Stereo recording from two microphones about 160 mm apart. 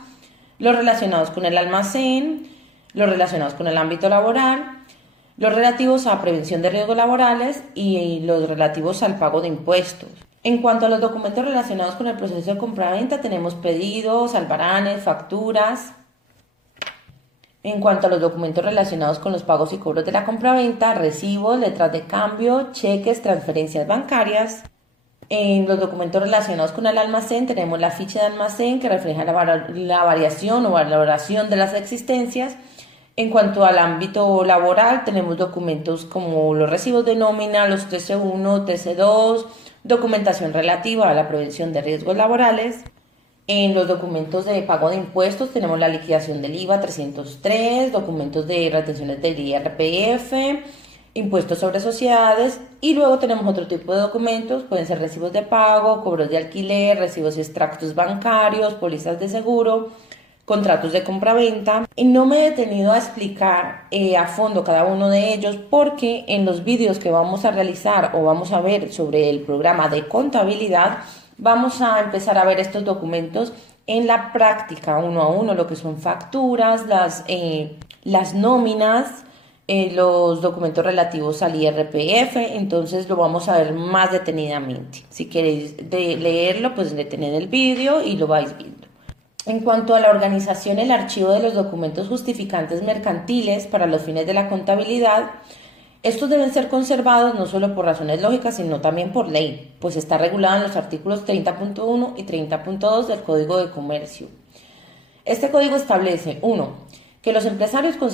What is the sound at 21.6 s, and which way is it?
A woman's voice, 30° right (ahead or behind).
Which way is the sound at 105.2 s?
35° right (ahead or behind).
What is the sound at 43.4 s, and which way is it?
A woman's voice, 40° right (ahead or behind).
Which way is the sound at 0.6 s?
40° right (ahead or behind).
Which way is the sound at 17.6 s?
40° right (ahead or behind).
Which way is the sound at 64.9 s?
35° right (ahead or behind).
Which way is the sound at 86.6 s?
35° right (ahead or behind).